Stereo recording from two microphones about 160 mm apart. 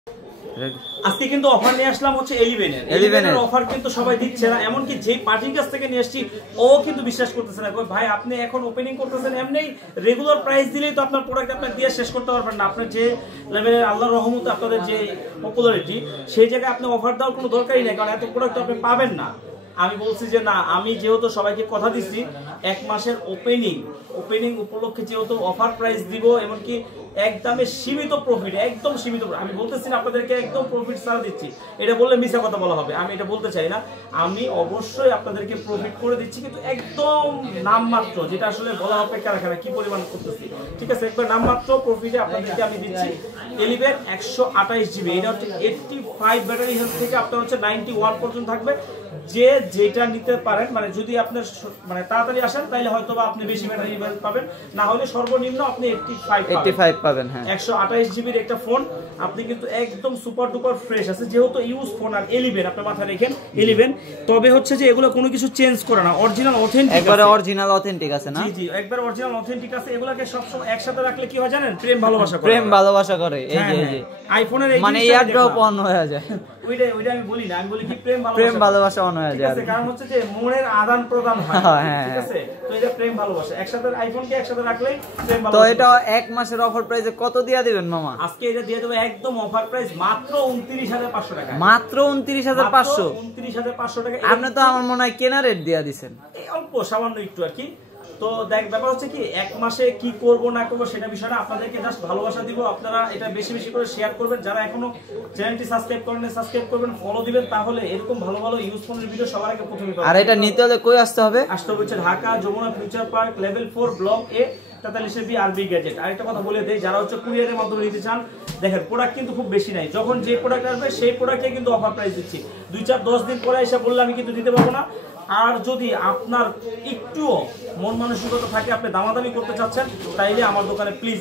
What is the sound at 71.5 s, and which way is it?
A man's voice, 80° left.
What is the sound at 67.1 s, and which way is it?
A man's voice, 10° left (ahead or behind).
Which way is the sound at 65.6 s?
80° left.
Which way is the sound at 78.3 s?
20° left (ahead or behind).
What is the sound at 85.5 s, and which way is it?
A man's voice, 20° left (ahead or behind).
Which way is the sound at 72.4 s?
5° left (ahead or behind).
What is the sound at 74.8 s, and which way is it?
A man's voice, centre (ahead or behind).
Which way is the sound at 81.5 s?
20° left (ahead or behind).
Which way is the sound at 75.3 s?
20° left (ahead or behind).